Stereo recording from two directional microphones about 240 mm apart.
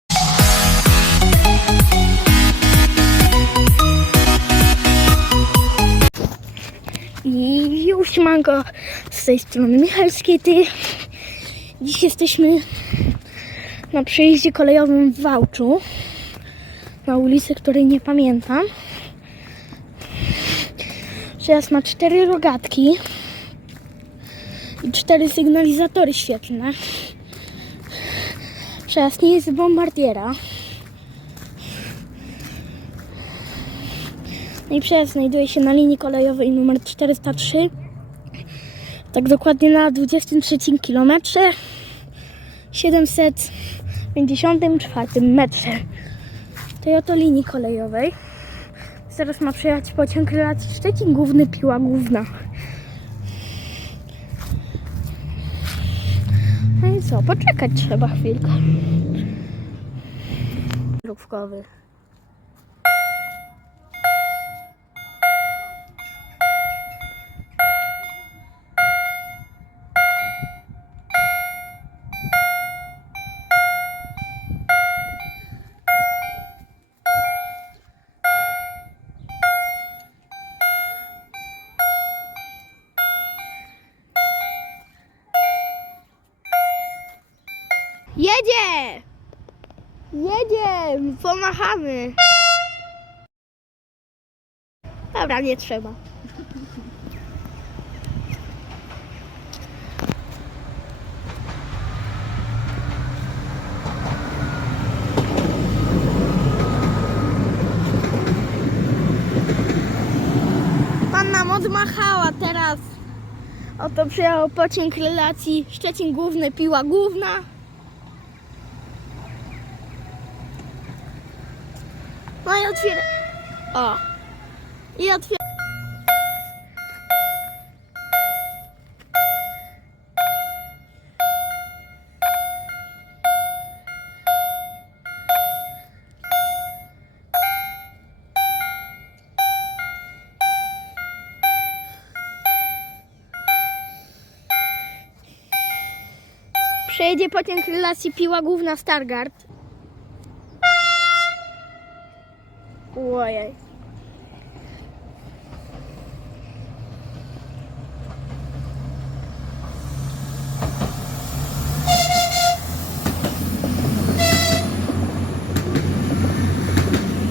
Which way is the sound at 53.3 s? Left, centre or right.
Right.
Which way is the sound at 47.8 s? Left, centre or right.
Centre.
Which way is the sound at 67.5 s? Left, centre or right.
Centre.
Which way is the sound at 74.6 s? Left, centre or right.
Centre.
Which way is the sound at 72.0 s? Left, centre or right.
Centre.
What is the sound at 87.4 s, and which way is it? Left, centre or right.
Music, right.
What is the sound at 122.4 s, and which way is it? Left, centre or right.
Speech, centre.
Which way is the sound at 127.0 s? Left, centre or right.
Centre.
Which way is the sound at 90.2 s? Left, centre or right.
Centre.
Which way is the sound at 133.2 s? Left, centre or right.
Centre.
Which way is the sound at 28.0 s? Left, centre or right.
Centre.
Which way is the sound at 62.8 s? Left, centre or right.
Centre.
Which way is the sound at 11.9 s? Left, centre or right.
Right.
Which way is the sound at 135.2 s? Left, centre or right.
Centre.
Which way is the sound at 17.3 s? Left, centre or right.
Centre.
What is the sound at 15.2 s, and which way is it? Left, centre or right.
Speech, right.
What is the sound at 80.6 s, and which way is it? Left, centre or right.
Music, left.